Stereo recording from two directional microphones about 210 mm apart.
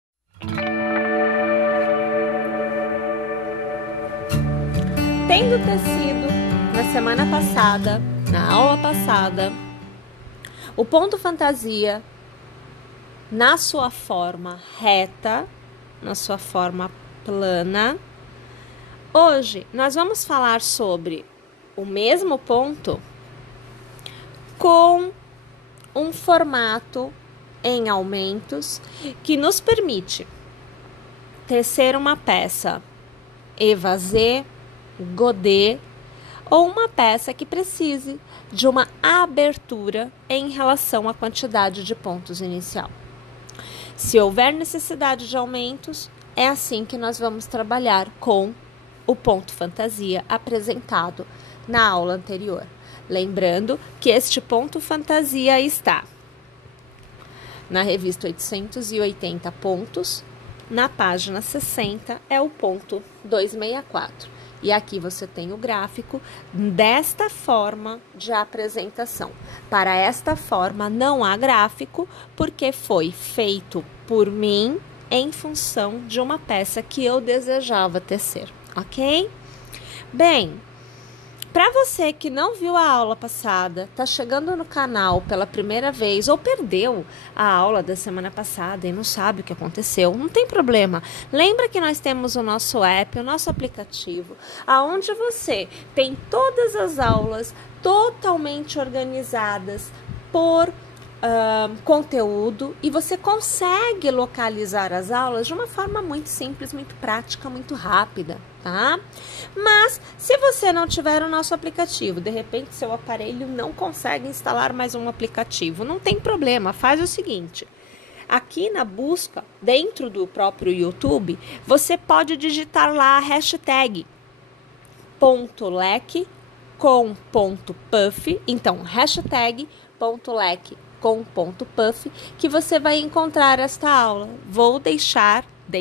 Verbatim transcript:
Tendo tecido na semana passada, na aula passada, o ponto fantasia na sua forma reta, na sua forma plana, hoje nós vamos falar sobre o mesmo ponto com um formato em aumentos que nos permite tecer uma peça évasé, godê ou uma peça que precise de uma abertura em relação à quantidade de pontos inicial. Se houver necessidade de aumentos, é assim que nós vamos trabalhar com o ponto fantasia apresentado na aula anterior. Lembrando que este ponto fantasia está na revista oitocentos e oitenta pontos, na página sessenta é o ponto duzentos e sessenta e quatro. E aqui você tem o gráfico desta forma de apresentação. Para esta forma não há gráfico, porque foi feito por mim em função de uma peça que eu desejava tecer, ok? Bem, para você que não viu a aula passada, está chegando no canal pela primeira vez ou perdeu a aula da semana passada e não sabe o que aconteceu, não tem problema. Lembra que nós temos o nosso app, o nosso aplicativo, aonde você tem todas as aulas totalmente organizadas por uh, conteúdo e você consegue localizar as aulas de uma forma muito simples, muito prática, muito rápida. Tá? Mas se você não tiver o nosso aplicativo, de repente seu aparelho não consegue instalar mais um aplicativo, não tem problema, faz o seguinte: aqui na busca, dentro do próprio YouTube, você pode digitar lá a hashtag ponto leque com ponto puff, então hashtag ponto leque com ponto puff, que você vai encontrar esta aula. Vou deixar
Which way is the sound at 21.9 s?
30° left (ahead or behind).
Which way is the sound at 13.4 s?
20° left (ahead or behind).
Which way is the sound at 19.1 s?
40° left (ahead or behind).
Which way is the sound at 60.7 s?
30° left (ahead or behind).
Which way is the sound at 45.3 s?
25° left (ahead or behind).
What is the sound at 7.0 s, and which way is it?
Music, 10° left (ahead or behind).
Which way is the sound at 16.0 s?
30° left (ahead or behind).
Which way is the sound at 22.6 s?
30° left (ahead or behind).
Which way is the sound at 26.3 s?
20° left (ahead or behind).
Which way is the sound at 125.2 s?
35° left (ahead or behind).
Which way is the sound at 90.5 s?
40° left (ahead or behind).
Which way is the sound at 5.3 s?
10° left (ahead or behind).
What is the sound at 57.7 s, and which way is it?
A woman's voice, 20° left (ahead or behind).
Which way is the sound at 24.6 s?
35° left (ahead or behind).